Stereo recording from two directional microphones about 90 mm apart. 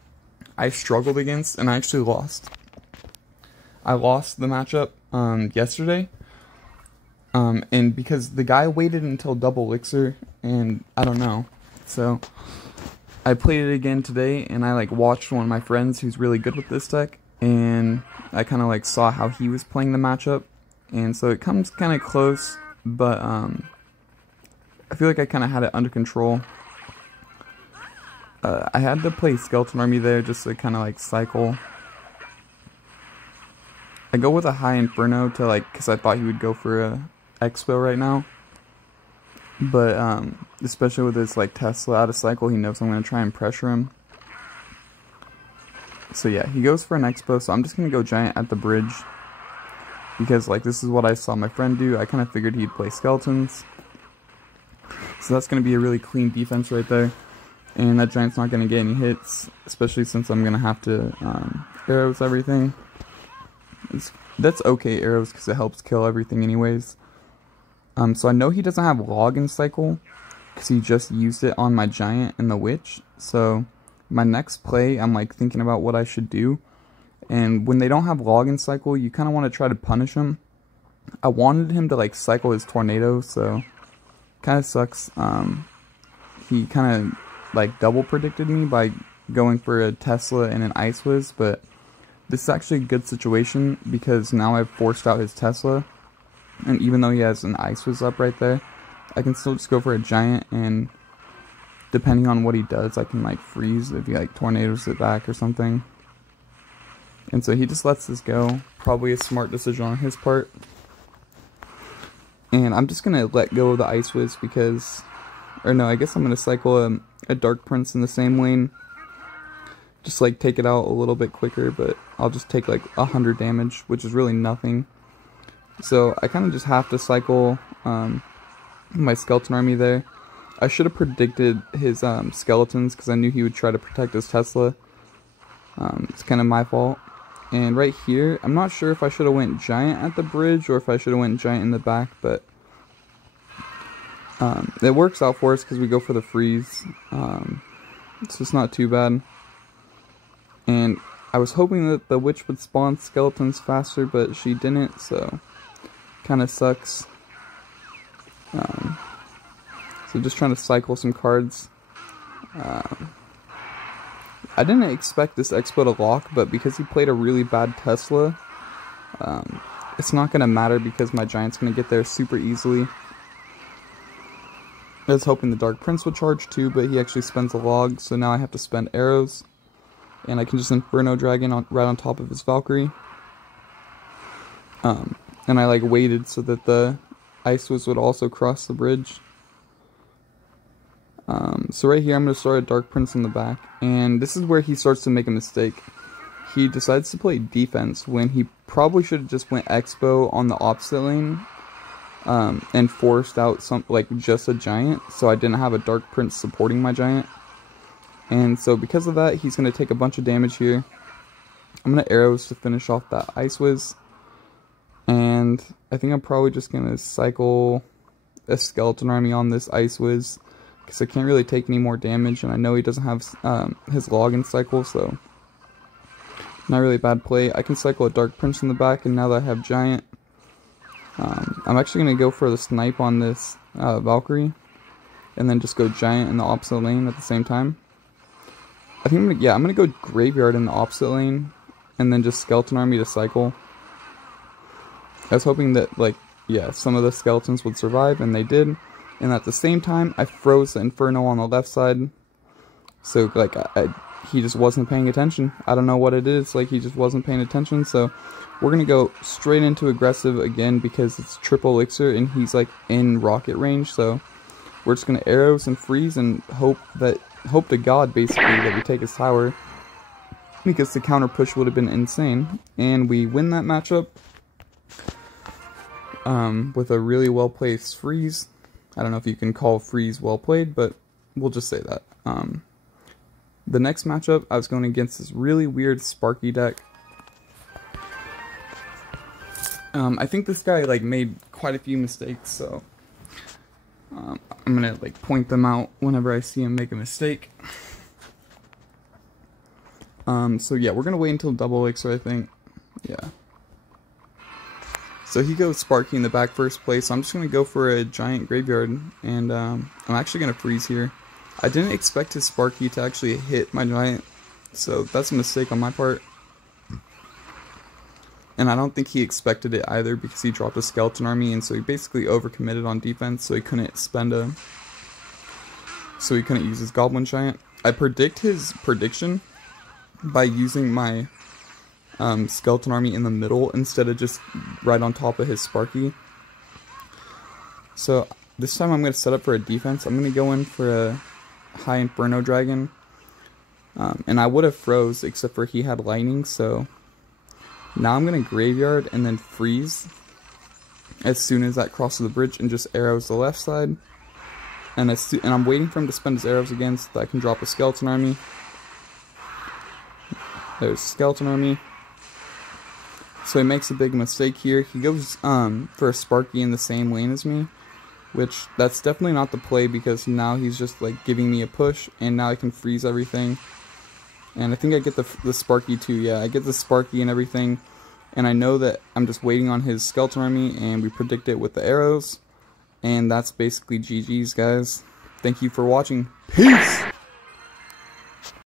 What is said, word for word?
I've struggled against, and I actually lost. I lost the matchup um, yesterday, um, and because the guy waited until double elixir, and I don't know, so I played it again today, and I like watched one of my friends who's really good with this deck, and I kind of like saw how he was playing the matchup, and so it comes kind of close, but um, I feel like I kind of had it under control. Uh, I had to play Skeleton Army there just to kind of like cycle. I go with a high Inferno to like, because I thought he would go for a Expo right now. But, um, especially with his like Tesla out of cycle, he knows I'm going to try and pressure him. So yeah, he goes for an Expo, so I'm just going to go Giant at the bridge. Because like, this is what I saw my friend do. I kind of figured he'd play Skeletons. So that's going to be a really clean defense right there. And that Giant's not going to get any hits, especially since I'm going to have to um, arrows everything. It's, that's okay arrows because it helps kill everything anyways. Um, so I know he doesn't have Log in cycle because he just used it on my Giant and the Witch. So my next play, I'm like thinking about what I should do. And when they don't have Log in cycle, you kind of want to try to punish him. I wanted him to like cycle his Tornado, so kind of sucks. Um, he kind of like double predicted me by going for a Tesla and an Ice Wiz, but this is actually a good situation because now I've forced out his Tesla, and even though he has an Ice Wiz up right there, I can still just go for a Giant, and depending on what he does, I can like freeze if he like tornadoes it back or something. And so he just lets this go. Probably a smart decision on his part. And I'm just gonna let go of the Ice Wiz because, or no, I guess I'm gonna cycle a, a Dark Prince in the same lane. Just like take it out a little bit quicker, but I'll just take like a hundred damage, which is really nothing. So I kind of just have to cycle um, my Skeleton Army there. I should have predicted his um, Skeletons because I knew he would try to protect his Tesla. Um, it's kind of my fault. And right here, I'm not sure if I should have went Giant at the bridge or if I should have went Giant in the back, but um, it works out for us because we go for the freeze. Um, so it's not too bad. And I was hoping that the Witch would spawn Skeletons faster, but she didn't, so kind of sucks. Um, so just trying to cycle some cards. Um, I didn't expect this Expo to lock, but because he played a really bad Tesla, um, it's not going to matter because my Giant's going to get there super easily. I was hoping the Dark Prince would charge too, but he actually spends a Log, so now I have to spend arrows. And I can just Inferno Dragon on, right on top of his Valkyrie. Um, and I like waited so that the Ice Wiz would also cross the bridge. Um, so right here I'm going to start a Dark Prince in the back. And this is where he starts to make a mistake. He decides to play defense when he probably should have just went Expo on the opposite lane. Um, and forced out some like just a Giant. So I didn't have a Dark Prince supporting my Giant. And so because of that, he's going to take a bunch of damage here. I'm going to arrows to finish off that Ice Wiz. And I think I'm probably just going to cycle a Skeleton Army on this Ice Wiz, because I can't really take any more damage, and I know he doesn't have um, his login cycle, so not really a bad play. I can cycle a Dark Prince in the back, and now that I have Giant, um, I'm actually going to go for the snipe on this uh, Valkyrie, and then just go Giant in the opposite lane at the same time. I think I'm gonna, yeah, I'm going to go Graveyard in the opposite lane, and then just Skeleton Army to cycle. I was hoping that, like, yeah, some of the skeletons would survive, and they did. And at the same time, I froze the Inferno on the left side. So, like, I, I, he just wasn't paying attention. I don't know what it is. Like, he just wasn't paying attention. So, we're going to go straight into aggressive again because it's triple elixir and he's, like, in rocket range. So, we're just going to arrows and freeze and hope that, hope to God, basically, that we take his tower. Because the counter push would have been insane. And we win that matchup um, with a really well-placed freeze. I don't know if you can call freeze well played, but we'll just say that. Um, the next matchup, I was going against this really weird Sparky deck. Um, I think this guy like made quite a few mistakes, so um, I'm gonna like point them out whenever I see him make a mistake. Um, so yeah, we're gonna wait until double elixir, I think. Yeah. So he goes Sparky in the back first place, so I'm just going to go for a Giant Graveyard, and um, I'm actually going to freeze here. I didn't expect his Sparky to actually hit my Giant, so that's a mistake on my part. And I don't think he expected it either, because he dropped a Skeleton Army, and so he basically overcommitted on defense, so he couldn't spend a... So he couldn't use his Goblin Giant. I predict his prediction by using my... Um, Skeleton Army in the middle instead of just right on top of his Sparky. So this time I'm going to set up for a defense. I'm going to go in for a High Inferno Dragon. Um, and I would have froze except for he had lightning. So now I'm going to Graveyard and then freeze as soon as that crosses the bridge and just arrows the left side. And, as and I'm waiting for him to spend his arrows again so that I can drop a Skeleton Army. There's Skeleton Army. So he makes a big mistake here. He goes um, for a Sparky in the same lane as me, which that's definitely not the play because now he's just like giving me a push, and now I can freeze everything. And I think I get the, the Sparky too. Yeah, I get the Sparky and everything, and I know that I'm just waiting on his Skeleton Army, and we predict it with the arrows, and that's basically G G's, guys. Thank you for watching. Peace!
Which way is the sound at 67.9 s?
45° left (ahead or behind).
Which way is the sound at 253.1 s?
55° left (ahead or behind).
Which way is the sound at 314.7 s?
45° left (ahead or behind).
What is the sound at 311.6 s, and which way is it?
Speech, 35° left (ahead or behind).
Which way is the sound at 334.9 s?
60° left (ahead or behind).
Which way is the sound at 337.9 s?
50° left (ahead or behind).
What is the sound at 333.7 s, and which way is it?
Speech, 45° left (ahead or behind).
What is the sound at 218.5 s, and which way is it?
Speech, 45° left (ahead or behind).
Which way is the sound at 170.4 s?
40° left (ahead or behind).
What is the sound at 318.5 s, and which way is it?
Speech, 40° left (ahead or behind).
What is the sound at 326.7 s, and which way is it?
Speech, 45° left (ahead or behind).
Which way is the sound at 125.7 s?
50° left (ahead or behind).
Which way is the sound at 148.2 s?
50° left (ahead or behind).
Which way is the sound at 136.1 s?
45° left (ahead or behind).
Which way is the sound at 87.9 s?
25° right (ahead or behind).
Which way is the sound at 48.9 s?
25° right (ahead or behind).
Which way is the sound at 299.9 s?
50° left (ahead or behind).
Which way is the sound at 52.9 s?
45° left (ahead or behind).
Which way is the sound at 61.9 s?
35° left (ahead or behind).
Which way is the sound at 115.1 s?
25° right (ahead or behind).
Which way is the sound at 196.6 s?
45° left (ahead or behind).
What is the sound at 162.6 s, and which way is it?
Wild animals, 55° left (ahead or behind).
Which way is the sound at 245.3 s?
55° left (ahead or behind).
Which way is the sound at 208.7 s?
50° left (ahead or behind).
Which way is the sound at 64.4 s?
45° left (ahead or behind).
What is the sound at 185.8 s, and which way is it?
Speech, 55° left (ahead or behind).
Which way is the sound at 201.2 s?
25° right (ahead or behind).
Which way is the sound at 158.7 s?
25° right (ahead or behind).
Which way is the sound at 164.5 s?
50° left (ahead or behind).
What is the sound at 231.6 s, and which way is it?
Speech, 55° left (ahead or behind).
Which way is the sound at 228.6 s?
50° left (ahead or behind).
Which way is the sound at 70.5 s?
45° left (ahead or behind).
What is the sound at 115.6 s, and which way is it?
Speech, 55° left (ahead or behind).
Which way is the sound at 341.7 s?
50° left (ahead or behind).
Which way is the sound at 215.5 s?
55° left (ahead or behind).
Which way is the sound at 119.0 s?
25° right (ahead or behind).